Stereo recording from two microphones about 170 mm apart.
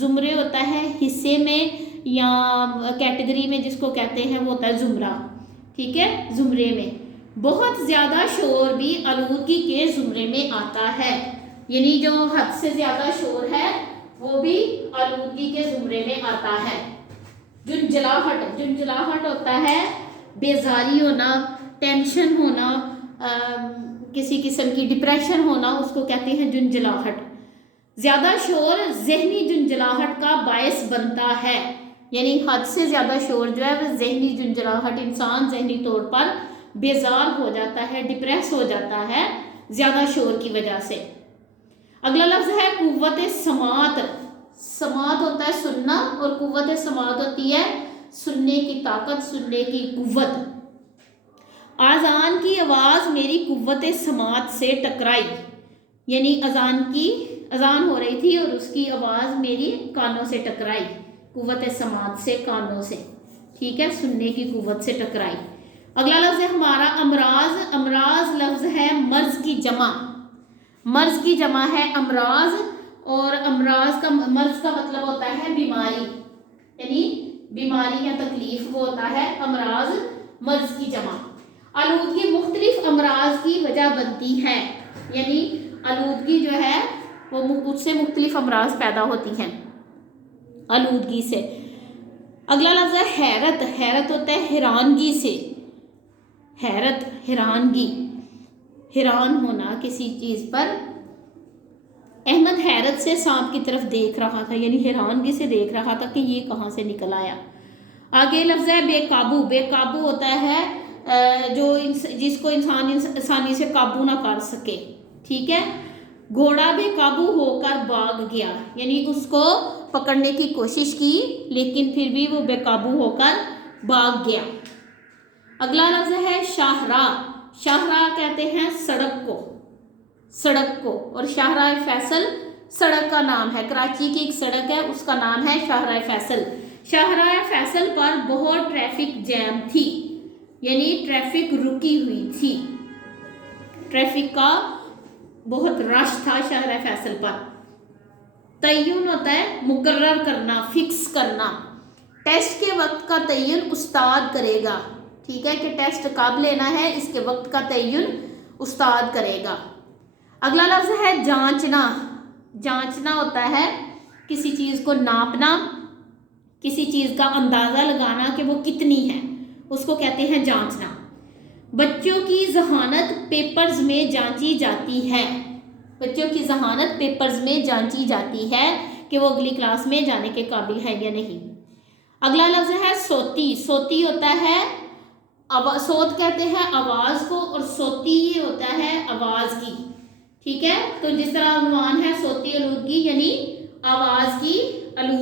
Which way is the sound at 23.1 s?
30° left (ahead or behind).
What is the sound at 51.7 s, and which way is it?
A woman's voice, 45° left (ahead or behind).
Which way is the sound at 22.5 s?
40° left (ahead or behind).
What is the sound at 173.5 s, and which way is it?
A woman's voice, 40° left (ahead or behind).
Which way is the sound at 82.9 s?
55° left (ahead or behind).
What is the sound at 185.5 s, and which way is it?
A woman's voice, 20° left (ahead or behind).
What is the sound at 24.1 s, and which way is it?
A woman's voice, 40° left (ahead or behind).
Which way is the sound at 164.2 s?
35° left (ahead or behind).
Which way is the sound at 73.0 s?
65° left (ahead or behind).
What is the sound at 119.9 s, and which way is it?
A woman's voice, 15° left (ahead or behind).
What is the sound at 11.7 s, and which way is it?
A woman's voice, 70° left (ahead or behind).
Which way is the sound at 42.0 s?
40° left (ahead or behind).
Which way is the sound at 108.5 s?
50° left (ahead or behind).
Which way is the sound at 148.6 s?
50° left (ahead or behind).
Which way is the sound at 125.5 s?
30° left (ahead or behind).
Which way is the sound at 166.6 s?
45° left (ahead or behind).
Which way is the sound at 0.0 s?
40° left (ahead or behind).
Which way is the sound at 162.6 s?
5° left (ahead or behind).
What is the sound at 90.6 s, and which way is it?
A woman's voice, 35° left (ahead or behind).